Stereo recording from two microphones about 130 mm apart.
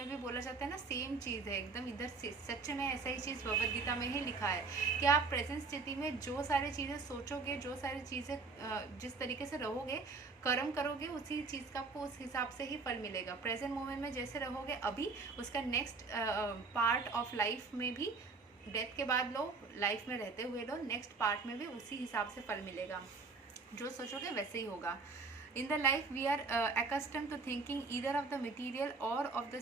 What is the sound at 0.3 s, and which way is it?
A woman's voice, 25° left (ahead or behind).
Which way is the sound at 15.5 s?
25° left (ahead or behind).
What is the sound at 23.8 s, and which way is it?
A woman's voice, 25° left (ahead or behind).